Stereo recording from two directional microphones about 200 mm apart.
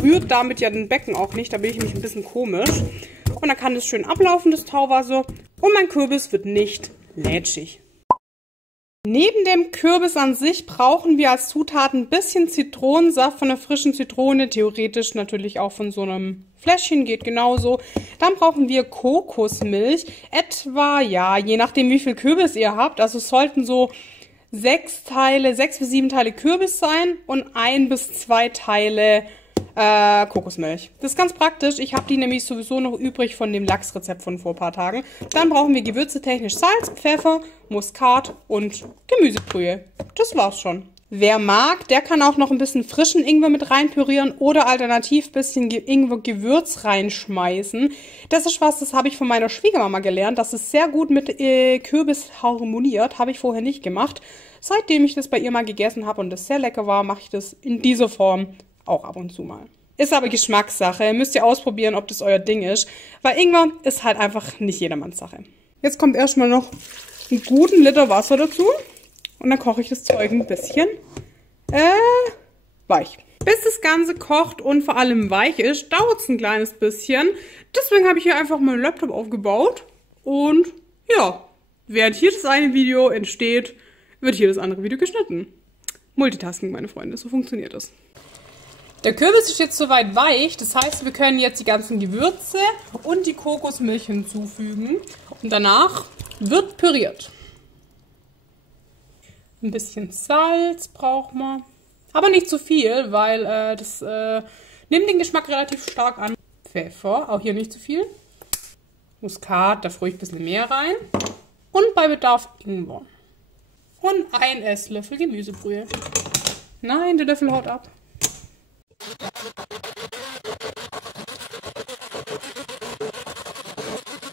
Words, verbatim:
berührt damit ja den Becken auch nicht. Da bin ich nämlich ein bisschen komisch. Und dann kann es schön ablaufen, das Tauwasser. Und mein Kürbis wird nicht lätschig. Neben dem Kürbis an sich brauchen wir als Zutat ein bisschen Zitronensaft von einer frischen Zitrone. Theoretisch natürlich auch von so einem Fläschchen, geht genauso. Dann brauchen wir Kokosmilch. Etwa, ja, je nachdem wie viel Kürbis ihr habt. Also es sollten so sechs Teile, sechs bis sieben Teile Kürbis sein und ein bis zwei Teile äh, Kokosmilch. Das ist ganz praktisch. Ich habe die nämlich sowieso noch übrig von dem Lachsrezept von vor ein paar Tagen. Dann brauchen wir gewürzetechnisch Salz, Pfeffer, Muskat und Gemüsebrühe. Das war's schon. Wer mag, der kann auch noch ein bisschen frischen Ingwer mit reinpürieren oder alternativ ein bisschen Ingwer-Gewürz reinschmeißen. Das ist was, das habe ich von meiner Schwiegermama gelernt, dass es sehr gut mit äh, Kürbis harmoniert. Habe ich vorher nicht gemacht. Seitdem ich das bei ihr mal gegessen habe und das sehr lecker war, mache ich das in dieser Form auch ab und zu mal. Ist aber Geschmackssache. Müsst ihr ausprobieren, ob das euer Ding ist. Weil Ingwer ist halt einfach nicht jedermanns Sache. Jetzt kommt erstmal noch einen guten Liter Wasser dazu. Und dann koche ich das Zeug ein bisschen äh, weich. Bis das Ganze kocht und vor allem weich ist, dauert es ein kleines bisschen. Deswegen habe ich hier einfach meinen Laptop aufgebaut. Und ja, während hier das eine Video entsteht, wird hier das andere Video geschnitten. Multitasking, meine Freunde, so funktioniert das. Der Kürbis ist jetzt soweit weich, das heißt, wir können jetzt die ganzen Gewürze und die Kokosmilch hinzufügen. Und danach wird püriert. Ein bisschen Salz braucht man. Aber nicht zu viel, weil äh, das äh, nimmt den Geschmack relativ stark an. Pfeffer, auch hier nicht zu viel. Muskat, da ruhig ein bisschen mehr rein. Und bei Bedarf Ingwer. Und ein Esslöffel Gemüsebrühe. Nein, der Löffel haut ab.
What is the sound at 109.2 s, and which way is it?
A woman's voice, 35° right (ahead or behind).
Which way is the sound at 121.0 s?
15° left (ahead or behind).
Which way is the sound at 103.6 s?
30° right (ahead or behind).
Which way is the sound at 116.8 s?
50° right (ahead or behind).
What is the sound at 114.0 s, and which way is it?
A woman's voice, 40° right (ahead or behind).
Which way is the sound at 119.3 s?
15° left (ahead or behind).